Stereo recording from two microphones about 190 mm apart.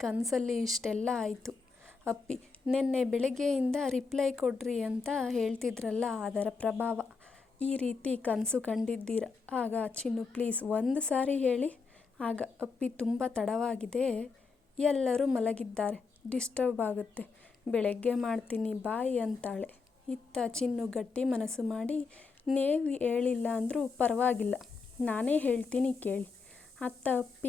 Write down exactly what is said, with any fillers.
ಕನಸಲ್ಲಿ ಇಷ್ಟೆಲ್ಲ ಆಯಿತು. ಅಪ್ಪಿ ನಿನ್ನೆ ಬೆಳಗ್ಗೆಯಿಂದ ರಿಪ್ಲೈ ಕೊಡ್ರಿ ಅಂತ ಹೇಳ್ತಿದ್ರಲ್ಲ, ಅದರ ಪ್ರಭಾವ. ಈ ರೀತಿ ಕನಸು ಕಂಡಿದ್ದೀರ? ಆಗ ಚಿನ್ನು ಪ್ಲೀಸ್ ಒಂದು ಸಾರಿ ಹೇಳಿ. ಆಗ ಅಪ್ಪಿ ತುಂಬ ತಡವಾಗಿದೆ, ಎಲ್ಲರೂ ಮಲಗಿದ್ದಾರೆ, ಡಿಸ್ಟರ್ಬ್ ಆಗುತ್ತೆ, ಬೆಳಗ್ಗೆ ಮಾಡ್ತೀನಿ ಬಾಯ್ ಅಂತಾಳೆ. ಇತ್ತ ಚಿನ್ನು ಗಟ್ಟಿ ಮನಸ್ಸು ಮಾಡಿ ನೇವಿ ಹೇಳಿಲ್ಲ ಅಂದರೂ ಪರವಾಗಿಲ್ಲ, ನಾನೇ ಹೇಳ್ತೀನಿ ಕೇಳಿ. ಅತ್ತ ಅಪ್ಪಿ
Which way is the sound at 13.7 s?
5° left (ahead or behind).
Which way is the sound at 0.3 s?
Centre (ahead or behind).